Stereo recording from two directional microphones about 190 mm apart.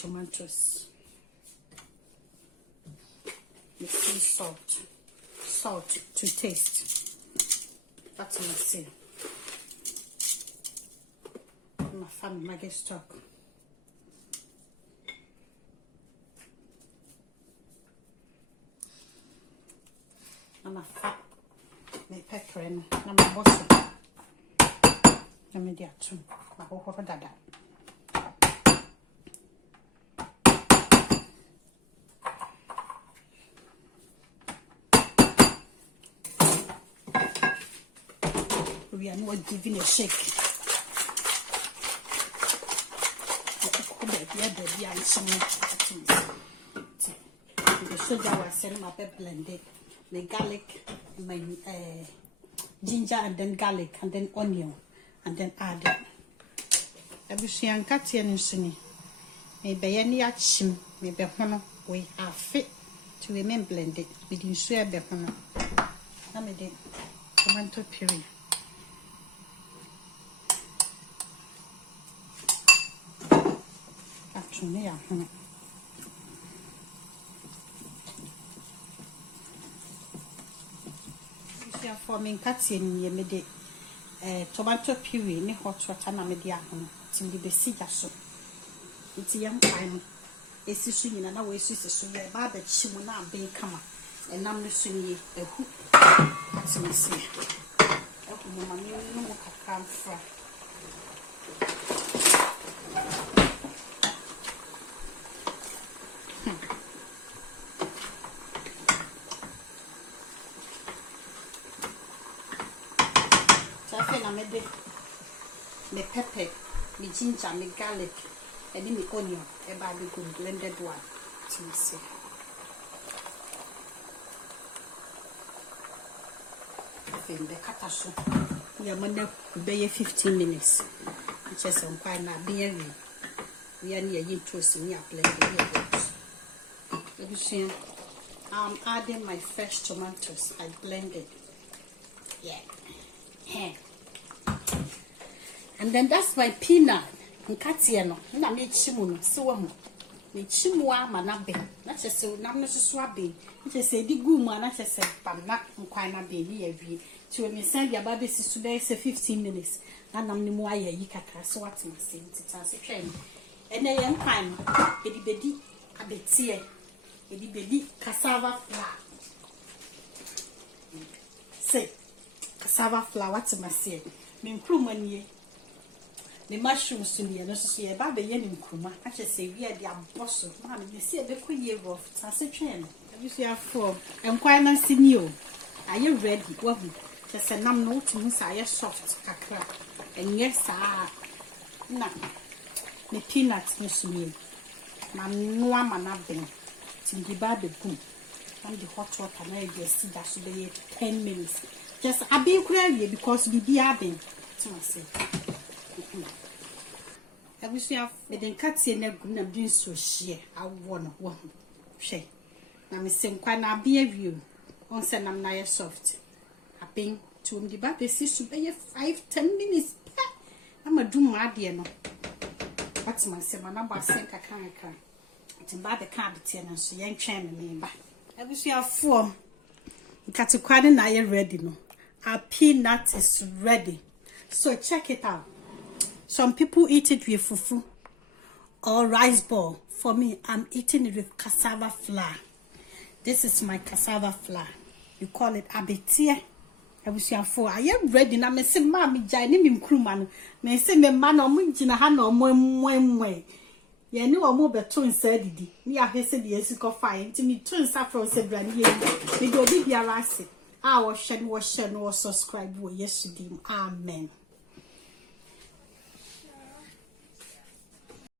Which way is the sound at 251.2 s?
25° left (ahead or behind).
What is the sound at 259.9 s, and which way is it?
Speech, 15° right (ahead or behind).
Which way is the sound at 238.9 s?
55° left (ahead or behind).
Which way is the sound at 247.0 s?
50° left (ahead or behind).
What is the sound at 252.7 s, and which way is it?
Speech, 30° right (ahead or behind).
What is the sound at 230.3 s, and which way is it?
A woman's voice, 55° left (ahead or behind).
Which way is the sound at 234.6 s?
55° left (ahead or behind).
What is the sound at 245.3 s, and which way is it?
A woman's voice, 50° left (ahead or behind).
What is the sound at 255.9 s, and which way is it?
Speech, 15° right (ahead or behind).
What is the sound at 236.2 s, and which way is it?
A woman's voice, 50° left (ahead or behind).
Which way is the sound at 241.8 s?
60° left (ahead or behind).